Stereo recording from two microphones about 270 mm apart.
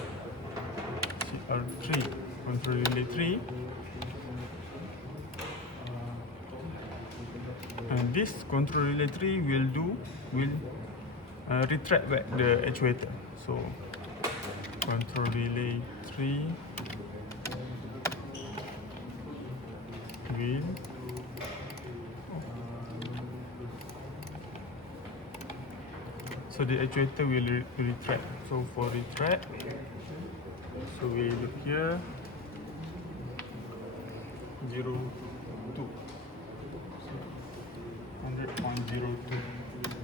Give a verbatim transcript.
C R three, control relay three, uh, and this control relay three will do will uh, retract back the actuator. So control relay three will so the actuator will re retract. So for retract, so we look here, zero two, so one hundred point zero two.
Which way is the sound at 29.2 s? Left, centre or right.
Left.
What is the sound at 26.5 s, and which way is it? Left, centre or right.
Speech, left.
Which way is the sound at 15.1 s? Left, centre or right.
Left.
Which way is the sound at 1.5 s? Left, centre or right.
Left.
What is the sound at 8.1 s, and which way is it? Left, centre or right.
Speech, left.